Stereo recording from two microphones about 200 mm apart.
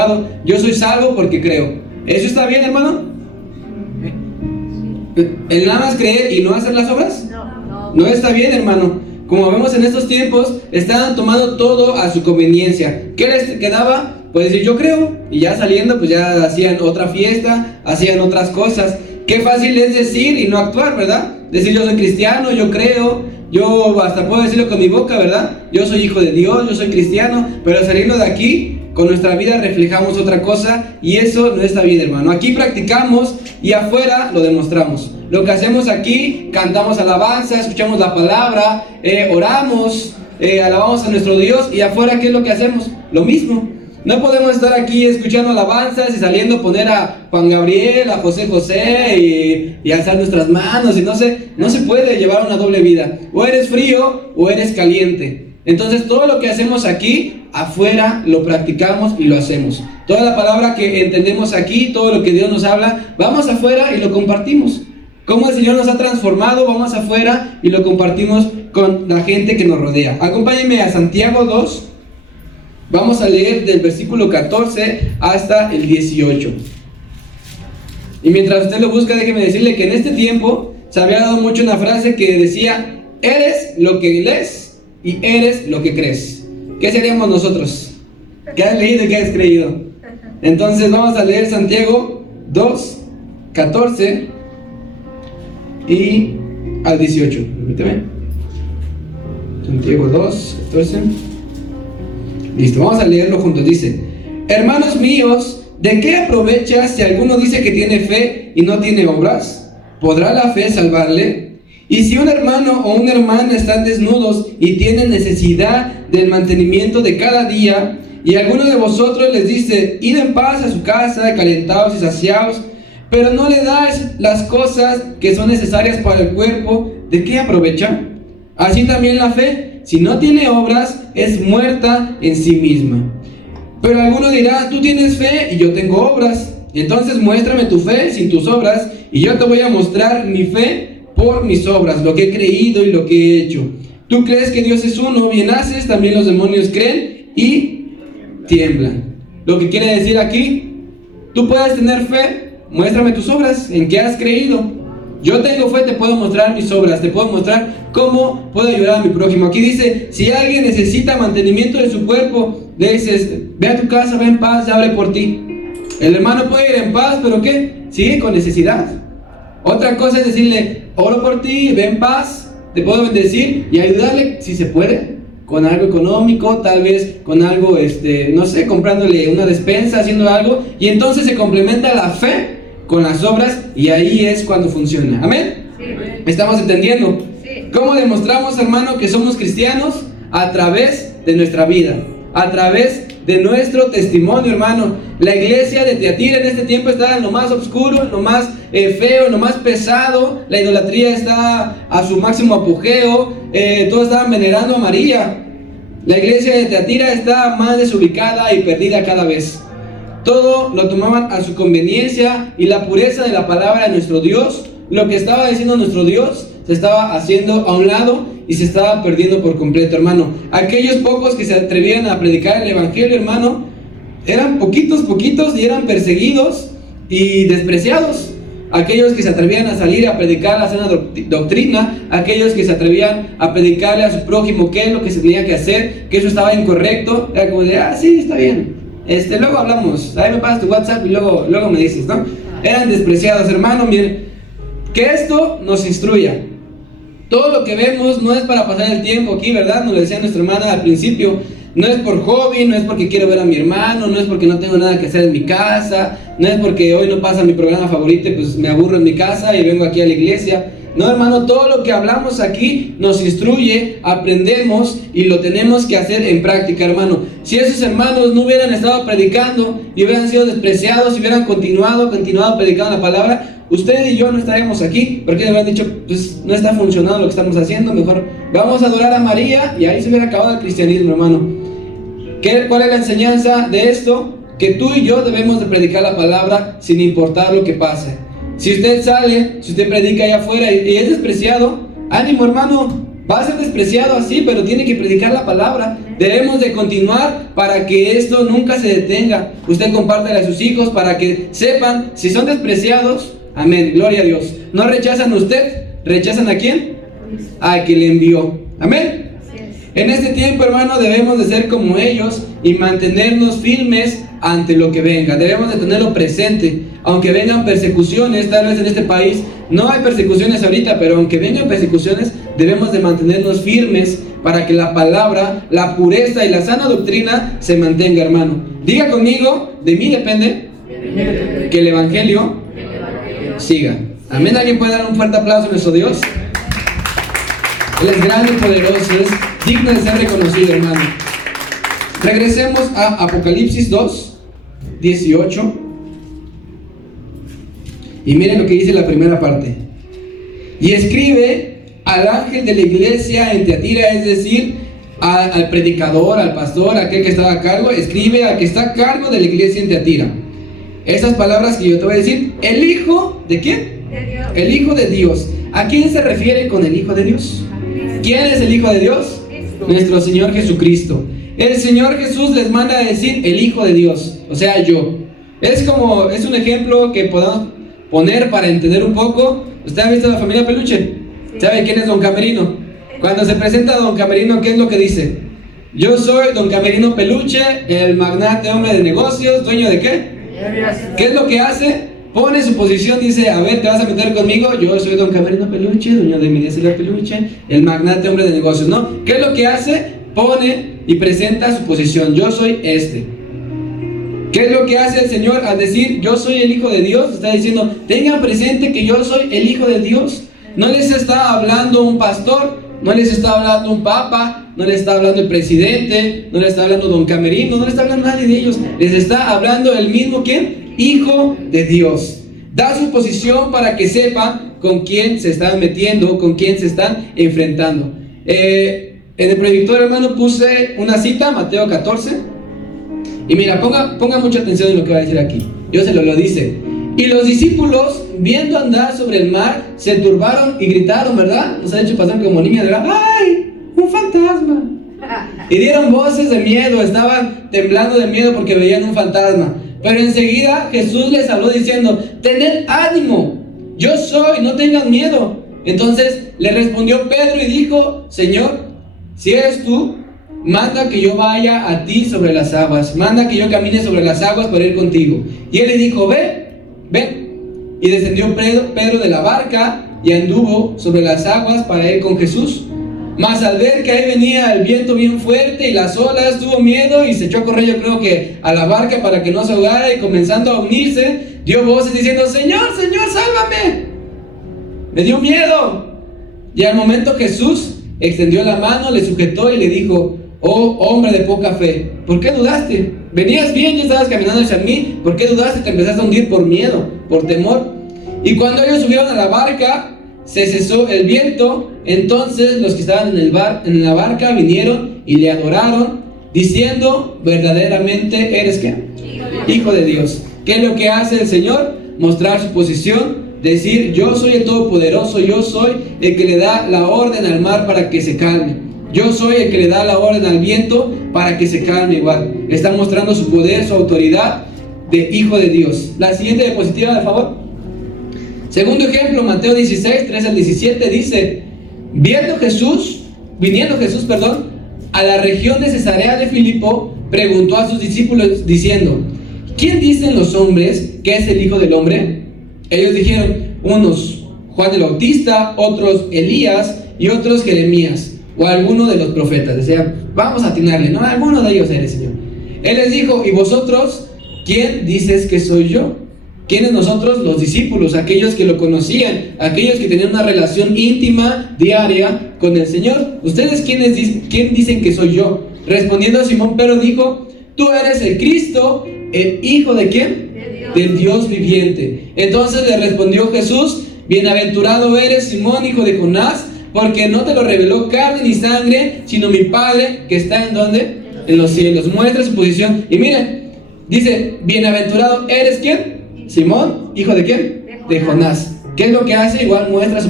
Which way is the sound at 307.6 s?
55° left (ahead or behind).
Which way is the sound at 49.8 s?
50° left (ahead or behind).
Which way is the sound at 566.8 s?
55° left (ahead or behind).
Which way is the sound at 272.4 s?
50° left (ahead or behind).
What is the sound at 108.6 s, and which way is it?
A man's voice, 55° left (ahead or behind).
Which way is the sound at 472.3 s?
55° left (ahead or behind).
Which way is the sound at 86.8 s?
55° left (ahead or behind).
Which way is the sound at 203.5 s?
55° left (ahead or behind).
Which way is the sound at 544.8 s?
55° left (ahead or behind).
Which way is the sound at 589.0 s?
50° left (ahead or behind).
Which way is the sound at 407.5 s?
55° left (ahead or behind).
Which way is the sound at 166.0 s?
55° left (ahead or behind).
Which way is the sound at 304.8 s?
50° left (ahead or behind).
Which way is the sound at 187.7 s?
50° left (ahead or behind).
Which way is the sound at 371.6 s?
55° left (ahead or behind).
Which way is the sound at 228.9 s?
55° left (ahead or behind).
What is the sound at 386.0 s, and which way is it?
A man's voice, 50° left (ahead or behind).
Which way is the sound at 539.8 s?
50° left (ahead or behind).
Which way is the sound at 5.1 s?
50° left (ahead or behind).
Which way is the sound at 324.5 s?
50° left (ahead or behind).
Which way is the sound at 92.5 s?
55° left (ahead or behind).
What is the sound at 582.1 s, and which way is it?
A man's voice, 50° left (ahead or behind).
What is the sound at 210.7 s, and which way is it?
A man's voice, 50° left (ahead or behind).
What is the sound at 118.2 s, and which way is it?
A man's voice, 50° left (ahead or behind).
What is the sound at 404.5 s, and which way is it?
Speech, 55° left (ahead or behind).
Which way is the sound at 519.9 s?
55° left (ahead or behind).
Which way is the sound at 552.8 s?
50° left (ahead or behind).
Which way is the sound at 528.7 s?
50° left (ahead or behind).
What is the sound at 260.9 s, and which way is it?
A man's voice, 55° left (ahead or behind).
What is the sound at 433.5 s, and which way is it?
Speech, 50° left (ahead or behind).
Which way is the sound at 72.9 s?
50° left (ahead or behind).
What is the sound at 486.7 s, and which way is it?
A man's voice, 50° left (ahead or behind).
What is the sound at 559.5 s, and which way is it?
A man's voice, 50° left (ahead or behind).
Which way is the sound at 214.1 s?
55° left (ahead or behind).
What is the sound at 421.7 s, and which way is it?
Speech, 55° left (ahead or behind).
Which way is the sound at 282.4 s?
50° left (ahead or behind).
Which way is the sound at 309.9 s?
50° left (ahead or behind).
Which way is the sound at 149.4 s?
55° left (ahead or behind).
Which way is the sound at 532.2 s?
55° left (ahead or behind).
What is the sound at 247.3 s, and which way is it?
A man's voice, 50° left (ahead or behind).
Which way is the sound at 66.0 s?
50° left (ahead or behind).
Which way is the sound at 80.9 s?
50° left (ahead or behind).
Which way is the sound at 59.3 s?
55° left (ahead or behind).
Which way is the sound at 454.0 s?
50° left (ahead or behind).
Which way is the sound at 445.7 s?
55° left (ahead or behind).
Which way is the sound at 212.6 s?
55° left (ahead or behind).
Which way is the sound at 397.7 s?
50° left (ahead or behind).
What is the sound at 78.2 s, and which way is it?
A man's voice, 50° left (ahead or behind).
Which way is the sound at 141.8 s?
55° left (ahead or behind).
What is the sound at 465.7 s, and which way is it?
A man's voice, 55° left (ahead or behind).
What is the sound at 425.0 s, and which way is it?
Speech, 50° left (ahead or behind).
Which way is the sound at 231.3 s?
55° left (ahead or behind).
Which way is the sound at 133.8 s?
50° left (ahead or behind).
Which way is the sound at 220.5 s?
50° left (ahead or behind).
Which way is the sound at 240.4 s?
50° left (ahead or behind).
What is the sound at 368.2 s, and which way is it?
A man's voice, 55° left (ahead or behind).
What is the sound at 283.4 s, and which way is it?
A man's voice, 50° left (ahead or behind).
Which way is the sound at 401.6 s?
50° left (ahead or behind).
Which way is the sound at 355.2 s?
50° left (ahead or behind).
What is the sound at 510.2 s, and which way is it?
A man's voice, 50° left (ahead or behind).